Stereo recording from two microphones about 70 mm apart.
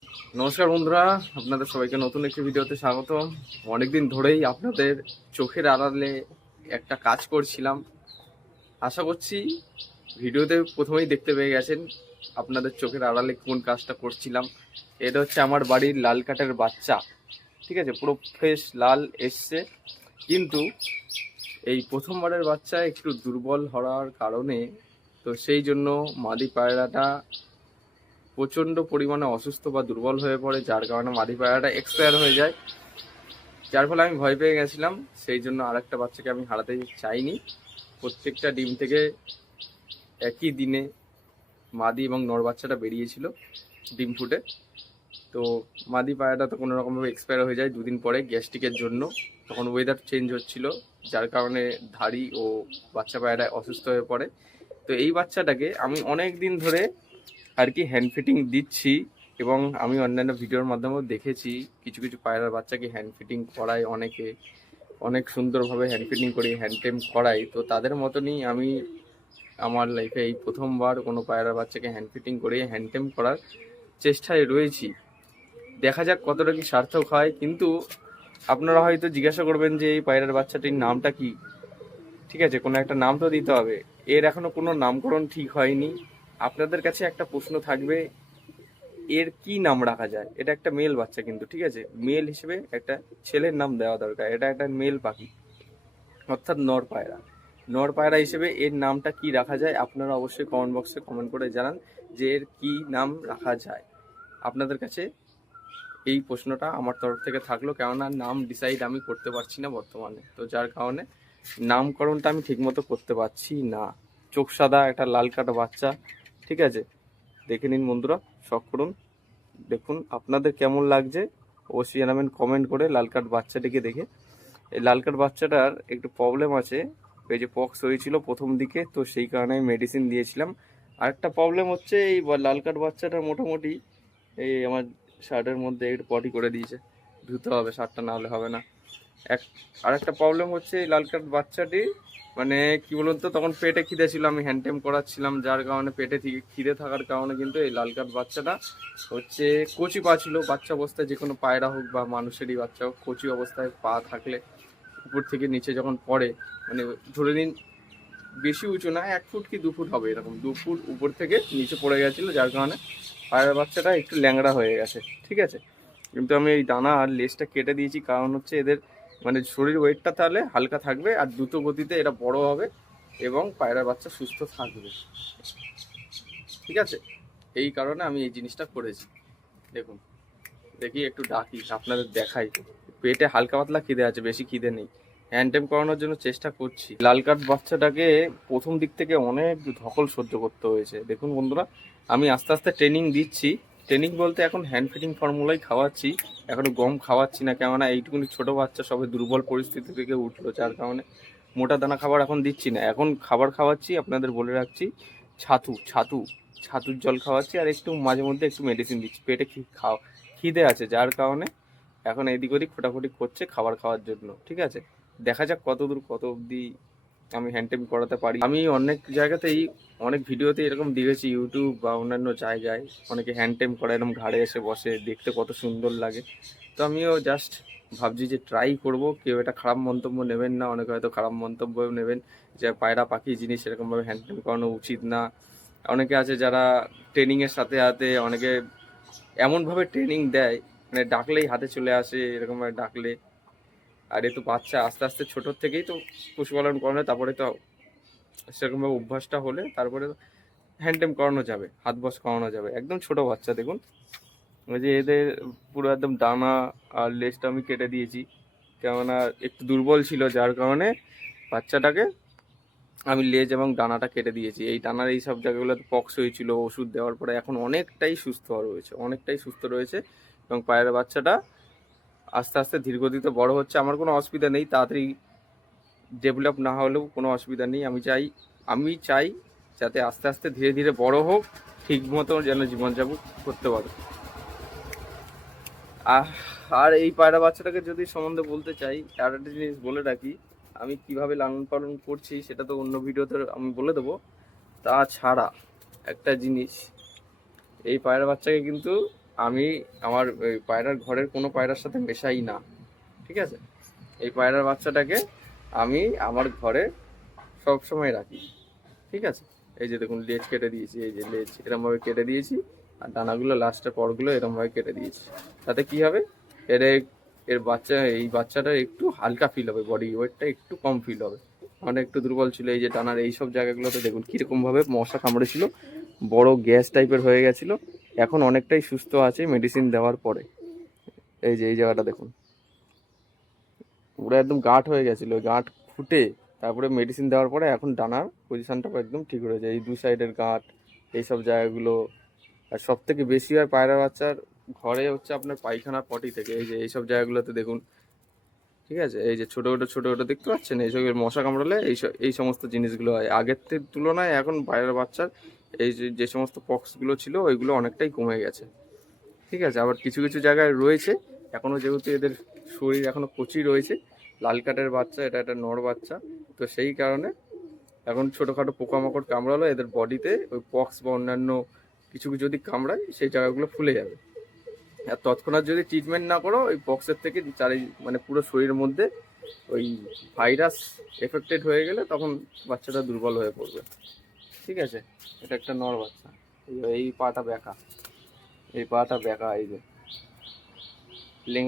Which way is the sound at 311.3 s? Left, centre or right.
Right.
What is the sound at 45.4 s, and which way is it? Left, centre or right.
Speech, right.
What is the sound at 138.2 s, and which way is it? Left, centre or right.
Speech, centre.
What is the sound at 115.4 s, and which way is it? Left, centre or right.
Speech, right.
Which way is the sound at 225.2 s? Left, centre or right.
Centre.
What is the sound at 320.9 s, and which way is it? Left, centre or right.
Speech, right.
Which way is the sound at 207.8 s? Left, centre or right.
Right.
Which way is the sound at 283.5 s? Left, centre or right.
Centre.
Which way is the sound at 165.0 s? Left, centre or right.
Centre.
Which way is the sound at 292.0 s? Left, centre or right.
Left.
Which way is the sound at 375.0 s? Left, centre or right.
Right.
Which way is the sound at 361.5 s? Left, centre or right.
Right.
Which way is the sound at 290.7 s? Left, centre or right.
Left.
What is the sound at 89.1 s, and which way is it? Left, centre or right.
Speech, right.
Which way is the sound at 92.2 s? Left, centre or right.
Right.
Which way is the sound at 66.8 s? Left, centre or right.
Centre.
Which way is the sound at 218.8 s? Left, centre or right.
Centre.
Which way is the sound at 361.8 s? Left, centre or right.
Centre.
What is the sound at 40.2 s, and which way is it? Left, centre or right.
Speech, centre.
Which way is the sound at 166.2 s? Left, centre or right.
Centre.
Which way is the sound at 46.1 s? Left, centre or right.
Centre.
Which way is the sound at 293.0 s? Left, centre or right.
Centre.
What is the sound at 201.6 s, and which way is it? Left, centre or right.
Speech, centre.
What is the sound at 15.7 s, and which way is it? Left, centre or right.
Speech, centre.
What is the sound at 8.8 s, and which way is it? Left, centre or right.
Speech, centre.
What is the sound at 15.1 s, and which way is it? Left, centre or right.
Speech, centre.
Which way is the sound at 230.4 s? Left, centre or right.
Centre.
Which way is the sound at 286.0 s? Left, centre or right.
Centre.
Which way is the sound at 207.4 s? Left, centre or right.
Centre.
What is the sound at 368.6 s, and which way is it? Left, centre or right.
Speech, right.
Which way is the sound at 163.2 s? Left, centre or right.
Centre.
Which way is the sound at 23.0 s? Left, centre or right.
Centre.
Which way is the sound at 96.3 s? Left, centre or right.
Right.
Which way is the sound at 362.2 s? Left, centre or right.
Centre.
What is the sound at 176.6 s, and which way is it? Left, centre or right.
Speech, centre.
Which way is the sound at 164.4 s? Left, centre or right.
Centre.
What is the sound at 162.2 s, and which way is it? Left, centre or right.
Speech, centre.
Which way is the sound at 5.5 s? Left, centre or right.
Centre.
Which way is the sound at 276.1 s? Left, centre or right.
Centre.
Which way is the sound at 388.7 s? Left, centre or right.
Right.